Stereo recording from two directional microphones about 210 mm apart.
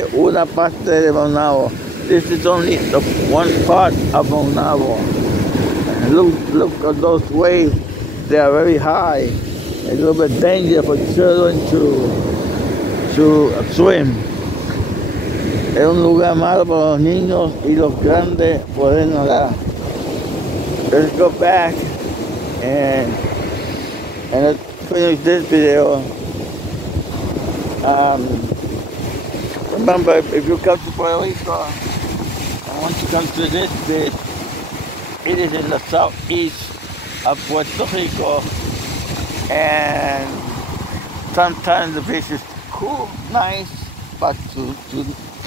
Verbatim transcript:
Una parte de Maunabo. This is only the one part of Maunabo. Look, look at those waves. They are very high. A little bit dangerous for children to, to swim. Es un lugar malo para los niños y los grandes poder nadar. Let's go back and, and let's finish this video. Um, remember, if you come to Puerto Rico, and once you come to this bit, it is in the southeast of Puerto Rico, and sometimes the beach is cool, nice, but to, to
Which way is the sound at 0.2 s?
20° right (ahead or behind).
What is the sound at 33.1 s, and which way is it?
Speech, 30° right (ahead or behind).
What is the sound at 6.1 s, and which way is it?
Speech, 20° right (ahead or behind).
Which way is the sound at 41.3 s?
10° right (ahead or behind).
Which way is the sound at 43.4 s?
20° right (ahead or behind).